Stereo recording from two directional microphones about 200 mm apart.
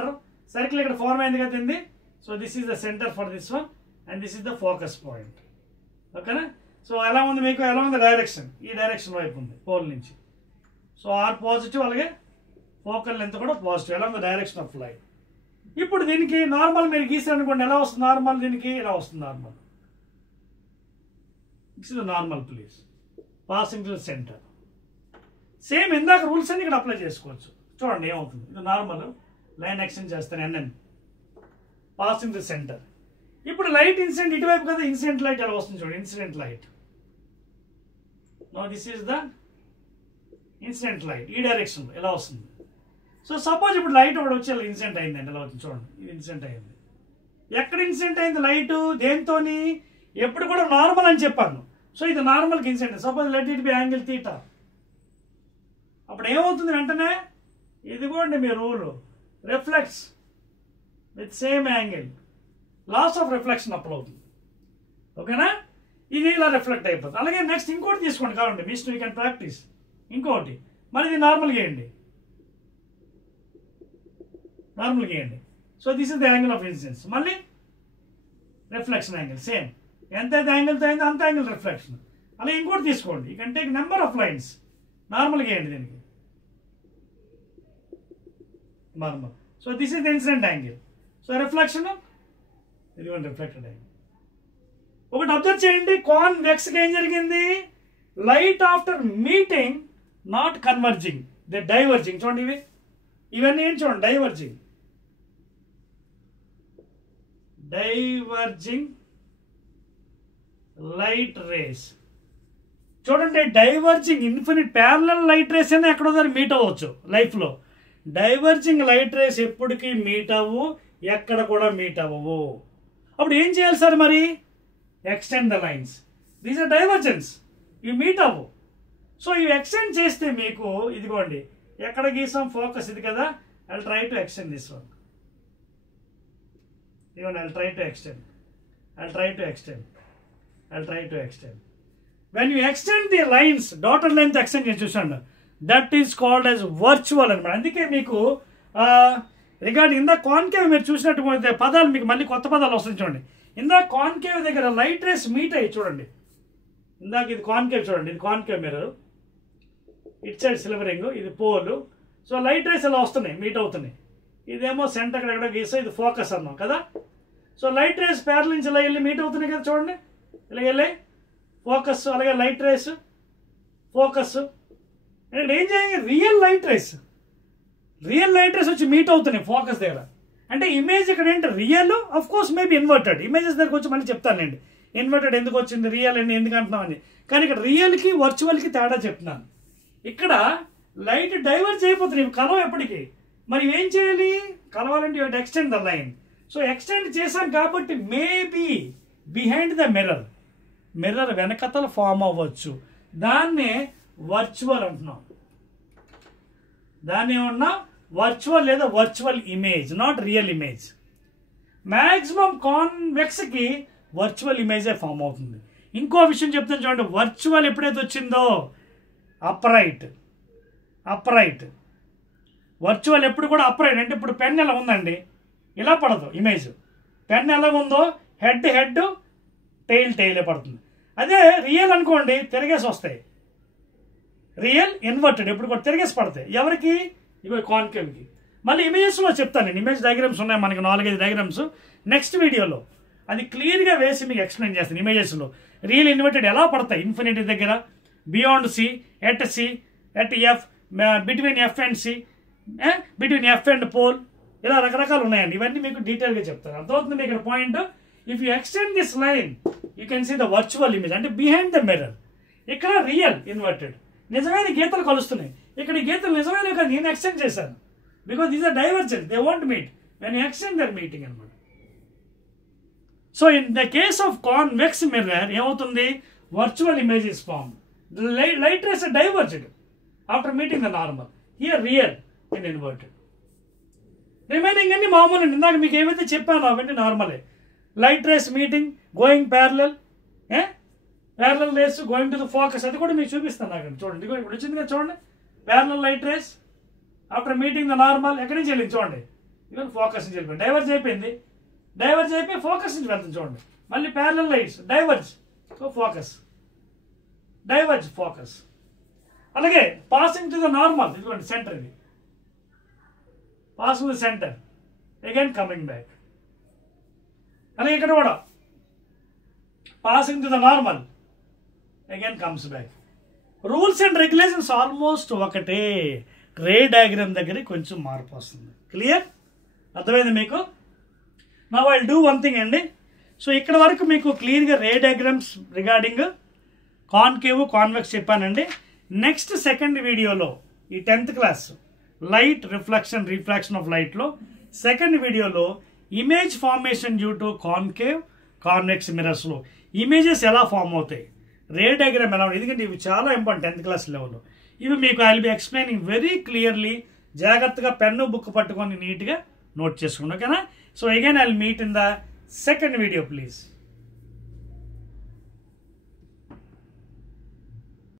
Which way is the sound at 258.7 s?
15° right (ahead or behind).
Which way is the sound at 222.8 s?
10° right (ahead or behind).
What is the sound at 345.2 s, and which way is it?
Speech, 15° right (ahead or behind).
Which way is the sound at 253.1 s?
5° right (ahead or behind).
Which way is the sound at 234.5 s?
15° right (ahead or behind).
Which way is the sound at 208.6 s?
15° right (ahead or behind).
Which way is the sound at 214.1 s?
15° right (ahead or behind).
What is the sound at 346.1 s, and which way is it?
Speech, 5° right (ahead or behind).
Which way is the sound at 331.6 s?
10° right (ahead or behind).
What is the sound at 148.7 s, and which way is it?
Speech, 15° right (ahead or behind).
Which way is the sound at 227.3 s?
10° right (ahead or behind).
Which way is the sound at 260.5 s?
20° right (ahead or behind).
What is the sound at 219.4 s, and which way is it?
Speech, 15° right (ahead or behind).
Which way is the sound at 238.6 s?
10° right (ahead or behind).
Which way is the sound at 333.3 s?
Centre (ahead or behind).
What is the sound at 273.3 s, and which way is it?
Speech, 10° right (ahead or behind).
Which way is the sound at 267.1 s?
20° right (ahead or behind).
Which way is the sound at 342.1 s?
Centre (ahead or behind).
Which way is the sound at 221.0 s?
10° right (ahead or behind).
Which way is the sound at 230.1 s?
15° right (ahead or behind).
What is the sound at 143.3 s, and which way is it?
Speech, 25° right (ahead or behind).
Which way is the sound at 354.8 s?
5° right (ahead or behind).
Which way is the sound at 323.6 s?
15° right (ahead or behind).